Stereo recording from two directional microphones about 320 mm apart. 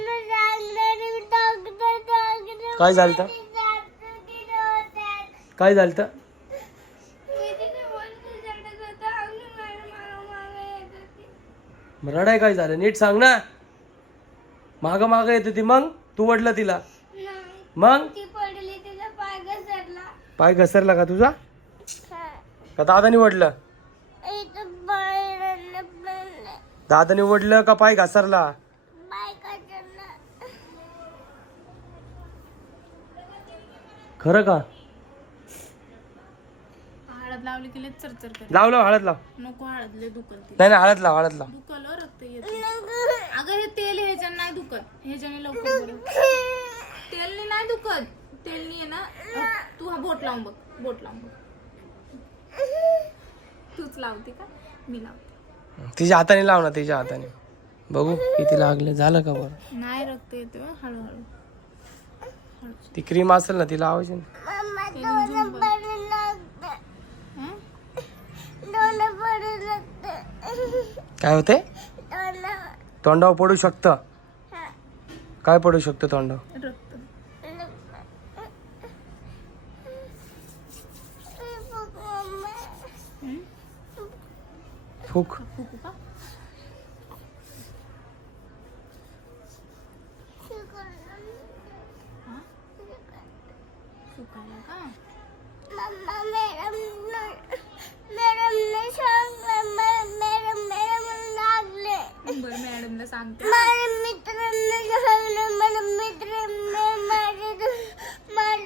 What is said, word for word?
काय झालं काय झालं रडाय काय झालं नीट सांग ना. माग माग येते ती मग तू वडलं तिला मग पाय घसरला का तुझा का दादानी वडलं दादानी वडलं का पाय घसरला खरं का हळद लावली की चरचर कर लाव लाव हळद लाव नको हळद लय दुखल नाही नाही हळद लाव हळद लाव दुखल रक्त येते अगं हे तेल ह्याच्याने नाही दुखत ह्याच्याने लवकर तेलने नाही दुखत तेलने आहे ना तू हा बोट लावून बघ बोट लावून बघ तूच लावते का मी लावते तिच्या हाताने लाव ना तिच्या हाताने बघू किती लागले झालं का बरं नाही रक्त येते हळूहळू ती क्रीम असेल ना ती लावायची काय होते तोंडावर पडू शकत काय पडू शकतं तोंडावर फुक मॅडमला सांगते माझ्या मित्रांना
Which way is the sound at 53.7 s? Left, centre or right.
Centre.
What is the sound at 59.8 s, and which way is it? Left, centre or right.
Speech, left.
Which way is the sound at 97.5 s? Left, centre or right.
Centre.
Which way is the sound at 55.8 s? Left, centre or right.
Centre.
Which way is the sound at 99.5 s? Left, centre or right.
Centre.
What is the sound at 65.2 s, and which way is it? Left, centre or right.
Child singing, centre.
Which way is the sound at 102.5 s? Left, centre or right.
Centre.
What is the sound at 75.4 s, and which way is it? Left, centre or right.
A man's voice, centre.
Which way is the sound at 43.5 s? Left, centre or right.
Left.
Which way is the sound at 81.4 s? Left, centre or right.
Centre.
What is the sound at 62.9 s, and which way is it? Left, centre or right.
Speech, centre.